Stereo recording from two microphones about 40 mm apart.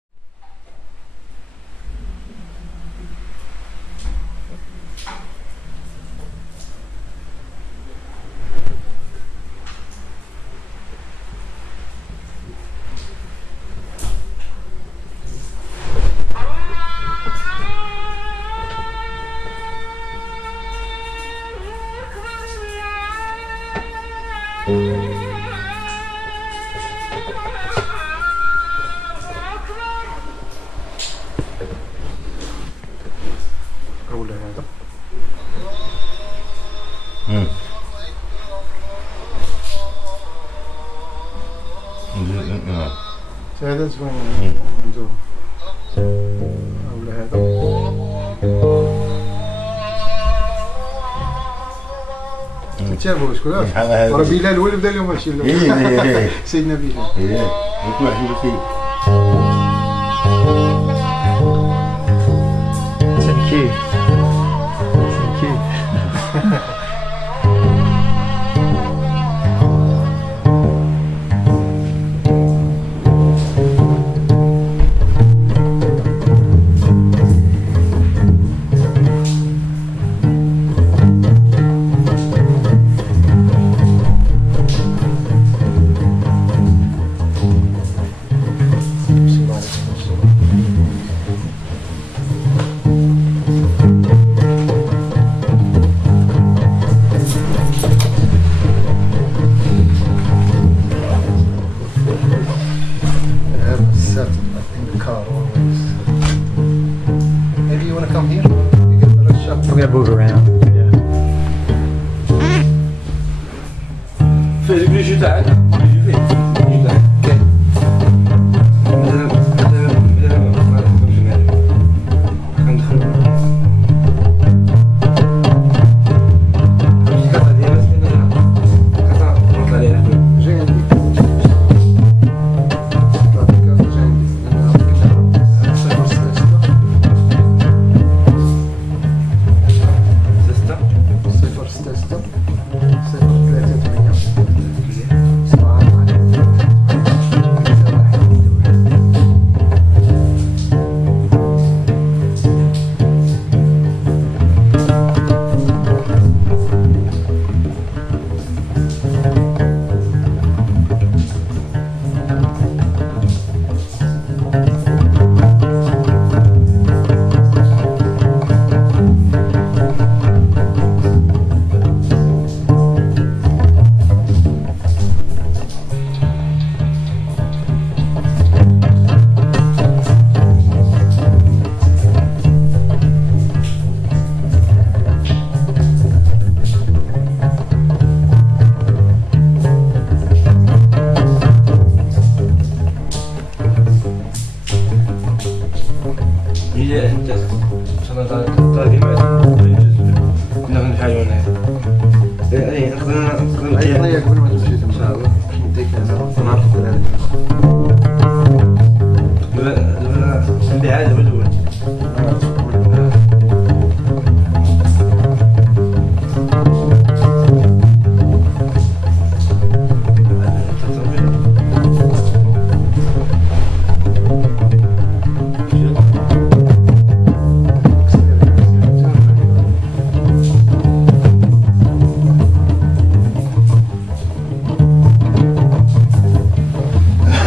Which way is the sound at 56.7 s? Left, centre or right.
Centre.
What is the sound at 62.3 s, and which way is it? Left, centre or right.
Music, centre.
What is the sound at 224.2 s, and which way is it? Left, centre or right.
Music, centre.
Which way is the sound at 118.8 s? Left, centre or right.
Centre.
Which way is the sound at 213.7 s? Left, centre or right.
Centre.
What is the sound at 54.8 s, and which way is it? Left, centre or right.
Speech, centre.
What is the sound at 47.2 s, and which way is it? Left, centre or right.
Music, centre.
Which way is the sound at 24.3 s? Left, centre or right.
Centre.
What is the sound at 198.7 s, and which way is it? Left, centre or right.
Music, centre.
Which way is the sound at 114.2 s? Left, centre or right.
Centre.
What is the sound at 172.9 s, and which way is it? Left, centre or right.
Music, centre.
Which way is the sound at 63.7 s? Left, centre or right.
Centre.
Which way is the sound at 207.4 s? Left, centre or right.
Centre.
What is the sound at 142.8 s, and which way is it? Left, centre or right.
Music, centre.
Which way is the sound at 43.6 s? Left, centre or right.
Left.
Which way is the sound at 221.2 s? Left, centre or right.
Centre.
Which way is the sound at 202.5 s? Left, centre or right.
Centre.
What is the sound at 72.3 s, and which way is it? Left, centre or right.
Music, centre.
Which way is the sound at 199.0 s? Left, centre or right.
Centre.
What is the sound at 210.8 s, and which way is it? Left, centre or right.
Music, centre.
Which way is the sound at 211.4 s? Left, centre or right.
Centre.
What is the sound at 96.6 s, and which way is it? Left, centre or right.
Music, centre.